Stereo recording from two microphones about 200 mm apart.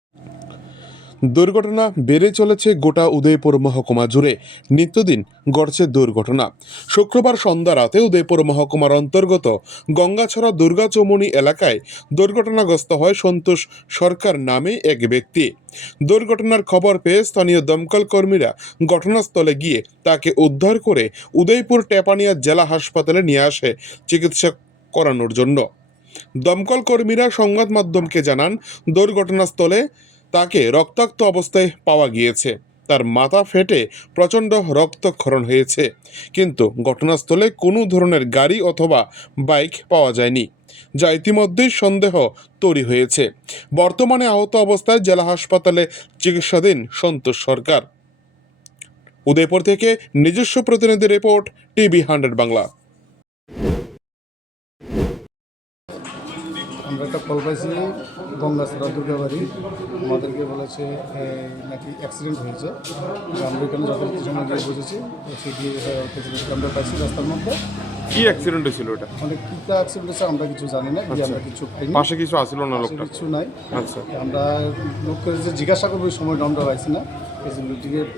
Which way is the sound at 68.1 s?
10° left (ahead or behind).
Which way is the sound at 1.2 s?
20° left (ahead or behind).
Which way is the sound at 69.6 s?
20° left (ahead or behind).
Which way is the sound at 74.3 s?
20° left (ahead or behind).